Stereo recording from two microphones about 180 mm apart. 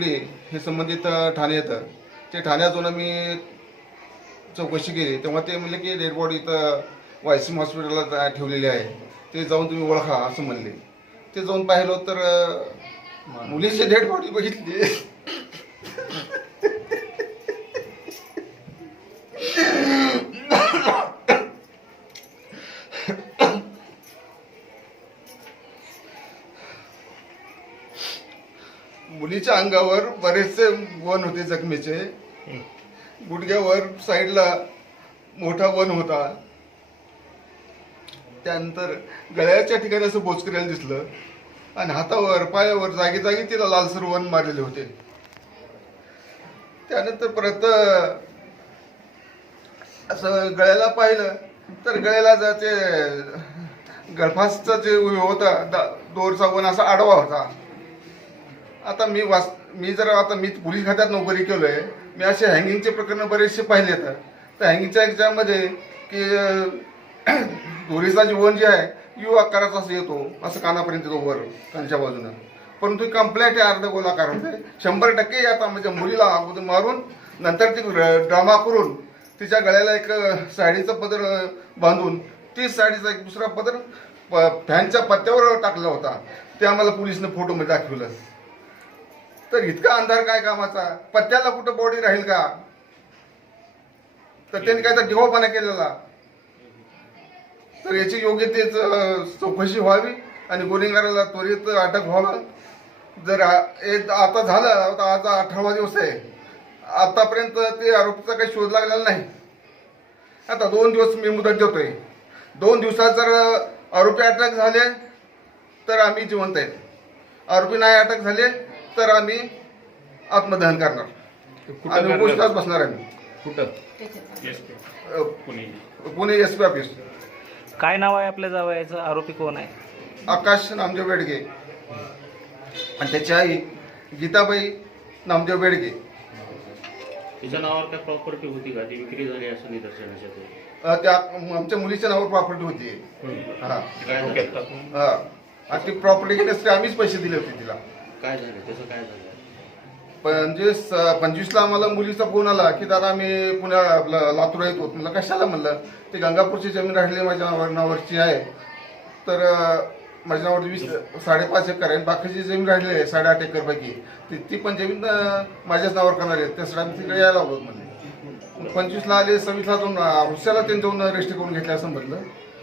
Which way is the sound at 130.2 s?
5° right (ahead or behind).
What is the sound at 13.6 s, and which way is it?
A man's voice, 10° right (ahead or behind).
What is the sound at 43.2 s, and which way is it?
A man's voice, 5° right (ahead or behind).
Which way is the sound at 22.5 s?
5° right (ahead or behind).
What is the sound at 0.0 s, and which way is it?
A man's voice, 10° right (ahead or behind).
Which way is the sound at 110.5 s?
5° right (ahead or behind).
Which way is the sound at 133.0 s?
5° right (ahead or behind).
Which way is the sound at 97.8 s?
5° right (ahead or behind).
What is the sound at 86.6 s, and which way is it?
A man's voice, 5° right (ahead or behind).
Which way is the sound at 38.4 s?
5° right (ahead or behind).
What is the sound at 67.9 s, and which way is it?
A man's voice, 5° right (ahead or behind).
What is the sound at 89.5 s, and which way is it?
A man's voice, 10° right (ahead or behind).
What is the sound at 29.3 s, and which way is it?
A man's voice, 5° right (ahead or behind).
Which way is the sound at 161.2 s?
10° right (ahead or behind).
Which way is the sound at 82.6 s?
5° right (ahead or behind).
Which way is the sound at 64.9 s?
5° right (ahead or behind).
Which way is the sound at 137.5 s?
65° right (ahead or behind).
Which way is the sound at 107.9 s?
10° right (ahead or behind).